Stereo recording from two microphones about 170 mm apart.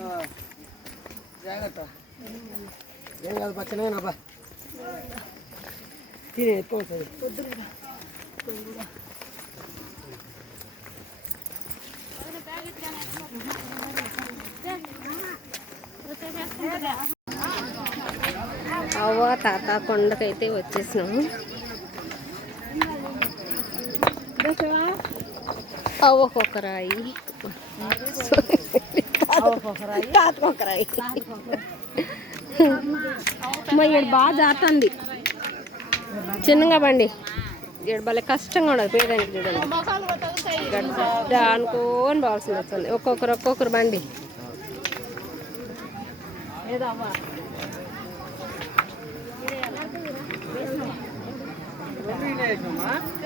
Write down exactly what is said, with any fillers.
జాగ్రత్త ఏం కాదు పచ్చనేనబ్బా తినే ఎక్కువ అవుతుంది అవ్వ తాత కొండకైతే వచ్చేసినాము. అవ్వకొకరాయి తాతకొకరాయి మా ఇక్కడ బాగా జారుతుంది చిన్నగా బండి ఇక్కడ భలే కష్టంగా ఉండదు పేదానికి చూడండి గడ్డ అనుకోని బాల్సింది వస్తుంది ఒక్కొక్కరు ఒక్కొక్కరు బండి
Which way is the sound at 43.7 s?
15° left (ahead or behind).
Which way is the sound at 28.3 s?
5° left (ahead or behind).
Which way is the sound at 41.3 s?
5° left (ahead or behind).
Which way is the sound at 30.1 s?
35° left (ahead or behind).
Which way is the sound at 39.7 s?
20° right (ahead or behind).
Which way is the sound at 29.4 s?
5° right (ahead or behind).